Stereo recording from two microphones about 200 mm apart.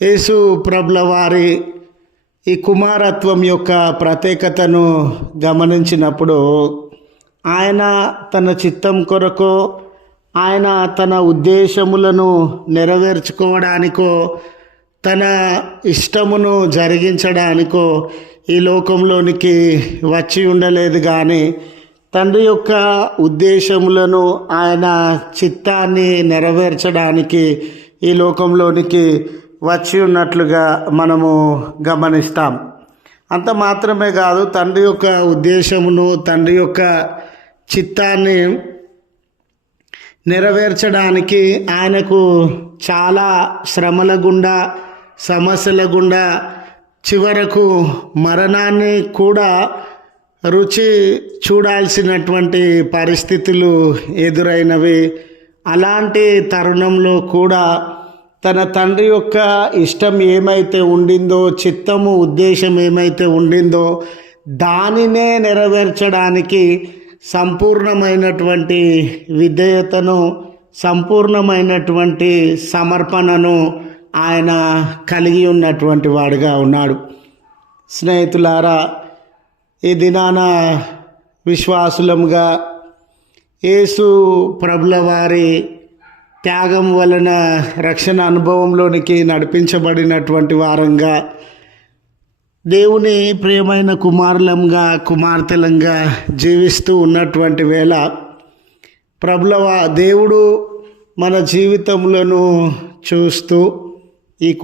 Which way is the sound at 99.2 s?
45° right (ahead or behind).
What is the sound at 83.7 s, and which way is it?
A man's voice, 35° right (ahead or behind).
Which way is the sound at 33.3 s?
15° right (ahead or behind).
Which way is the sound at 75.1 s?
45° right (ahead or behind).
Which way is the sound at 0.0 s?
45° right (ahead or behind).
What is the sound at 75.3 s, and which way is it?
A man's voice, 35° right (ahead or behind).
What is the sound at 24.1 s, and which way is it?
Mantra, 15° right (ahead or behind).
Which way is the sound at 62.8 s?
45° right (ahead or behind).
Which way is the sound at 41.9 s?
35° right (ahead or behind).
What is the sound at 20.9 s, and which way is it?
A man's voice, 35° right (ahead or behind).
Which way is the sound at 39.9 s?
55° right (ahead or behind).